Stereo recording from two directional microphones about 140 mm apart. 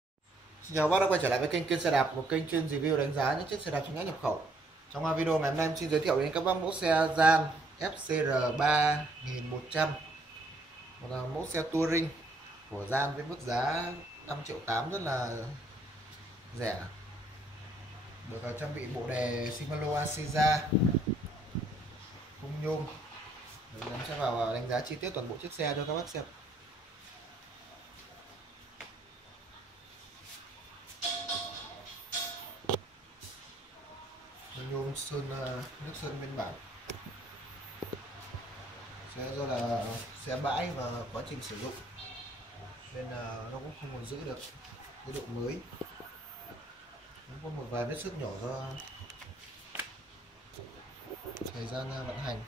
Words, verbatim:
Xin chào các bác đã quay trở lại với kênh Kiên Xe Đạp, một kênh chuyên review đánh giá những chiếc xe đạp chính hãng nhập khẩu. Trong video ngày hôm nay em xin giới thiệu đến các bác mẫu xe Gian F C R ba nghìn một trăm, một mẫu xe touring của Gian với mức giá năm triệu tám rất là rẻ, được trang bị bộ đề Shimano Asiza khung nhôm. Em sẽ vào đánh giá chi tiết toàn bộ chiếc xe cho các bác xem. Nhôm sơn nước sơn nguyên bản, sẽ do là xe bãi và quá trình sử dụng nên là nó cũng không còn giữ được cái độ mới. Cũng có một vài vết xước nhỏ do thời gian vận hành.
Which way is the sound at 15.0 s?
20° right (ahead or behind).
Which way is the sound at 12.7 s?
15° left (ahead or behind).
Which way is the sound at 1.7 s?
5° right (ahead or behind).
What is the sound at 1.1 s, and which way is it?
Speech, 10° left (ahead or behind).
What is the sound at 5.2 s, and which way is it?
Speech, 15° right (ahead or behind).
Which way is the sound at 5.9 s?
5° right (ahead or behind).